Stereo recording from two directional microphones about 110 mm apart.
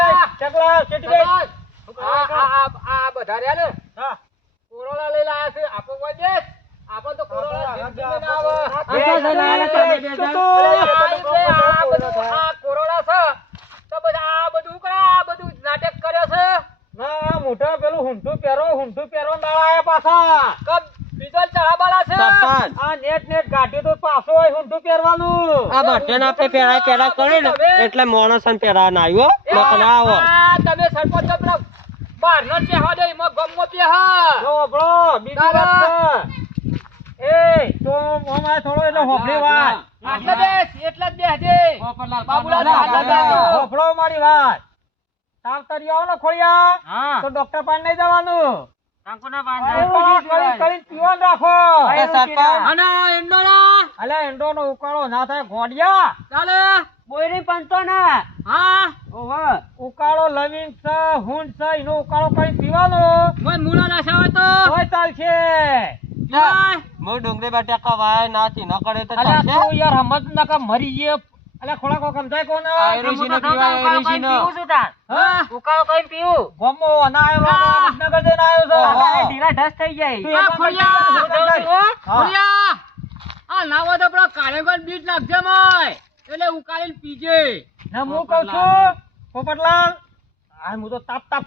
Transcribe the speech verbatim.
ચકલા KT આ આ આ બધા રહ્યા ને હા કોરોલા લઈ લાયા છે આપો વજે આપો તો કોરોલા જિંદગી ના આવે આ બધું આ કોરોલા છે તો બધા આ બધું કરા આ બધું નાટક કર્યો છે ના મોટા પેલું હુંઠું પહેરો હુંઠું પહેરો નાળાયા પાછા કબ બીજલ ચડાબાલા છે આ નેટ નેટ ગાડી તો પાછો હોય હુંઠું પહેરવાનું આ બટન આપણે પહેરાય પહેરા કરે ને એટલે મોણસન પહેરા ના આવ્યો નકન આવો આ તમે સરપંચ પેલા બાર નો ચેહો દે મ ગમમો પેહા ઓ બ્રો બીજી વાત એ તો મોમાં થોડો એટલે હોફળી વાત આટલા બેસ એટલા જ બેહજે બાબુલાલ હોફળો મારી વાત તાવતરી આવો ને ખોળિયા તો ડોક્ટર પાસે નહીં જવાનું કાંકોના પાસે કરી કરી પીવન રાખો એ સરપંચ અને એંડોના અલે એંડોનો ઉકાળો ના થાય ગોડિયા ચાલે બોયરી પંતો ના હા ઓહો ઉકાળો લવિંગ છે હુંડ છે એનો ઉકાળો કરી પીવાનો ઓય મૂળા નાશા હોય તો ઓય ચાલશે ના મો ડોંગરે બટાકા વાય નાથી ન કરે તો ચાલશે અલે તું યાર હમત ના કા મરી જે અલે ખોળા કો સમજાય કોને આયરીસીનો પીવાય આયરીસીનો પીવું છું તાર હા ઉકાળો કઈ પીવું ગમો ના આયો નગર દે ના આયો છે ઢીલા ઢસ થઈ જાય આ ખોળિયા ખોળિયા આ નાવો તો પેલો કાળેગોન બીજ નાખજે મોય એટલે ઉકાળીને પીજે ના હું કહું છું પોપટલાલ આ હું તો તાપ તાપ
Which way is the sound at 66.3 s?
30° right (ahead or behind).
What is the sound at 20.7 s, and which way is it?
Speech, 20° right (ahead or behind).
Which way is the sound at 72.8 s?
35° right (ahead or behind).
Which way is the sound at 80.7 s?
15° right (ahead or behind).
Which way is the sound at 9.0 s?
20° left (ahead or behind).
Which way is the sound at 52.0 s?
35° right (ahead or behind).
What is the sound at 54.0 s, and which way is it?
A man's voice, 20° right (ahead or behind).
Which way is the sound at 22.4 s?
35° right (ahead or behind).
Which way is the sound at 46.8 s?
15° left (ahead or behind).